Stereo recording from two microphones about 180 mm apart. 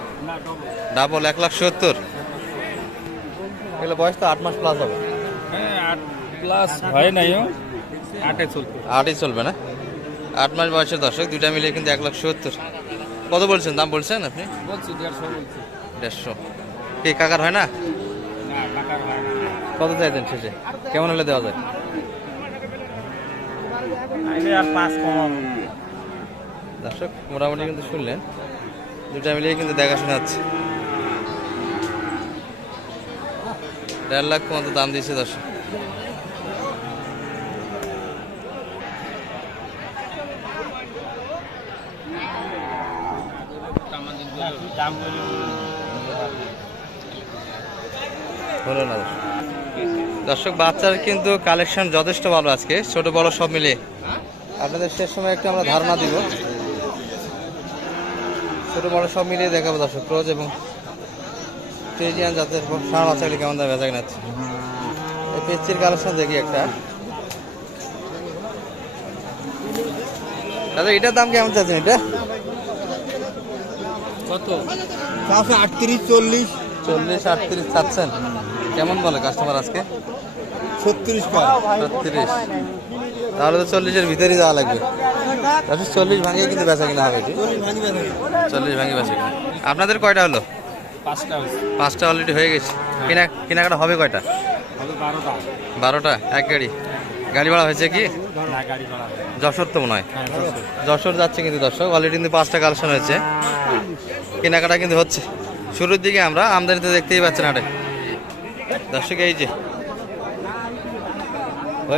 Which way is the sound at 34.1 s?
5° right (ahead or behind).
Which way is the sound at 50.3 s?
5° right (ahead or behind).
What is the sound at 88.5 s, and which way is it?
A man's voice, 5° left (ahead or behind).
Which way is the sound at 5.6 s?
45° left (ahead or behind).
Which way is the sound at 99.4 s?
15° right (ahead or behind).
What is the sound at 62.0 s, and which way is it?
A man's voice, 15° right (ahead or behind).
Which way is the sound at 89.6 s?
Centre (ahead or behind).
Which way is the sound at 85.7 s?
25° right (ahead or behind).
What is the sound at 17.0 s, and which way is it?
A man's voice, 5° right (ahead or behind).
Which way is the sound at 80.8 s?
45° right (ahead or behind).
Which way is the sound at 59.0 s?
15° right (ahead or behind).